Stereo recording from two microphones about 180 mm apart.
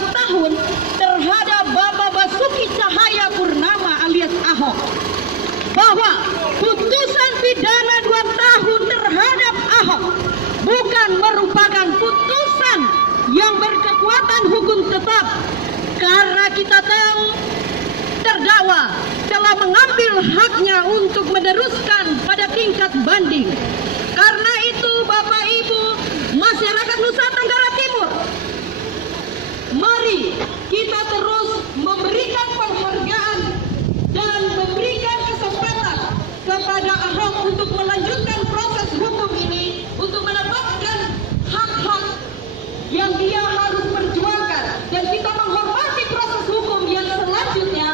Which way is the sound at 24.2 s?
60° right (ahead or behind).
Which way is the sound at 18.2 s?
55° right (ahead or behind).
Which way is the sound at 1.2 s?
45° right (ahead or behind).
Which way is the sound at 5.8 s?
45° right (ahead or behind).